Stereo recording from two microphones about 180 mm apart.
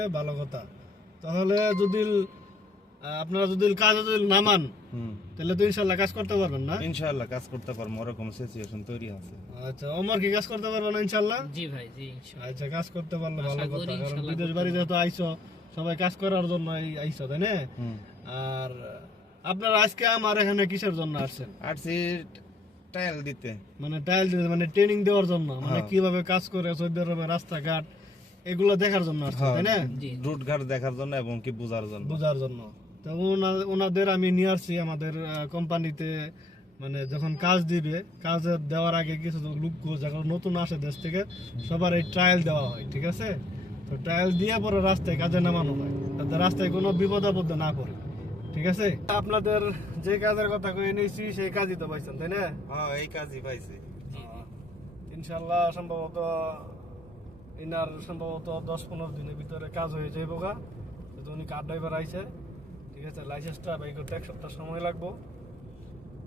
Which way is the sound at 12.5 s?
25° right (ahead or behind).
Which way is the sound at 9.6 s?
20° right (ahead or behind).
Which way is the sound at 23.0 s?
10° left (ahead or behind).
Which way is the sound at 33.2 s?
20° right (ahead or behind).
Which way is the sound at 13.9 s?
20° right (ahead or behind).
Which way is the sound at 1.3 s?
20° right (ahead or behind).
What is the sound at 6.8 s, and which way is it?
Speech, 10° left (ahead or behind).